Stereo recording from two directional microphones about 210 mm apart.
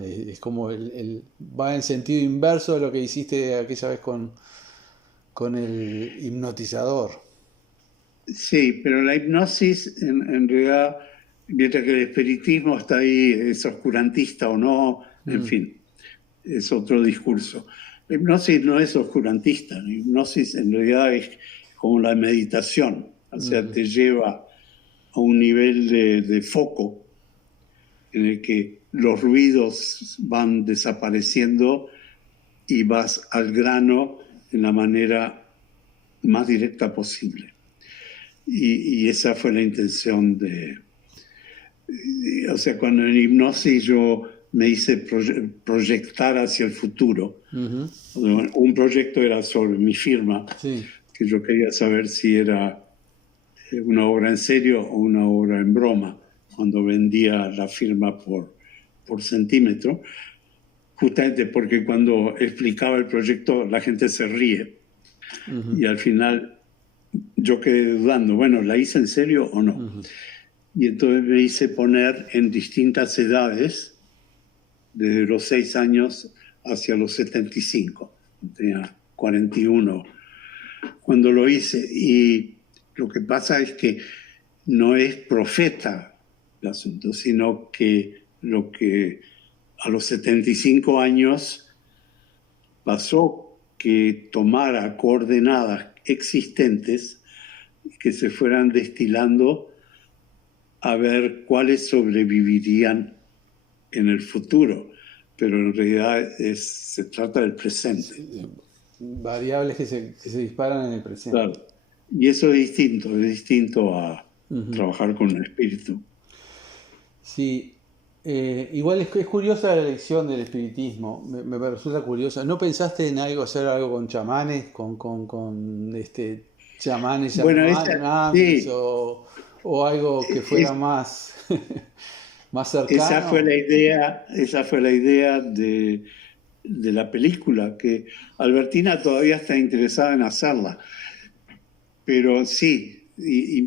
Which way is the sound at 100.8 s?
45° left (ahead or behind).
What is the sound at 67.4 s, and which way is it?
Speech, 45° left (ahead or behind).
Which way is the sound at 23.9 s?
45° left (ahead or behind).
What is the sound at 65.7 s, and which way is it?
Speech, 45° left (ahead or behind).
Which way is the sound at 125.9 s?
15° right (ahead or behind).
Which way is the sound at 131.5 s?
15° right (ahead or behind).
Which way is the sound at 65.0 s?
45° left (ahead or behind).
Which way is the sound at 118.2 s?
25° right (ahead or behind).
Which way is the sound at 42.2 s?
50° left (ahead or behind).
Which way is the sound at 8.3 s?
45° left (ahead or behind).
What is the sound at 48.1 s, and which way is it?
Speech, 45° left (ahead or behind).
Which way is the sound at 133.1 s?
45° left (ahead or behind).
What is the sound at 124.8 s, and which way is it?
Speech, 25° right (ahead or behind).